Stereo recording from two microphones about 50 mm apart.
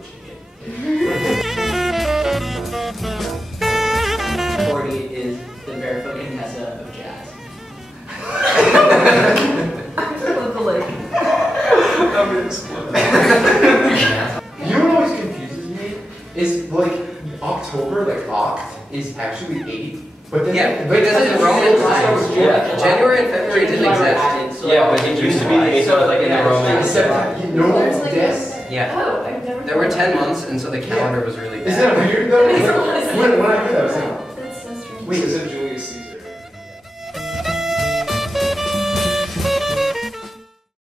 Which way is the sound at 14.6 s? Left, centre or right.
Centre.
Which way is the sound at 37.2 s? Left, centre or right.
Centre.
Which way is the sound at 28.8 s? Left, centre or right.
Centre.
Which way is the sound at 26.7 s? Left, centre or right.
Centre.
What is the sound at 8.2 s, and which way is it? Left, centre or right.
Chuckle, centre.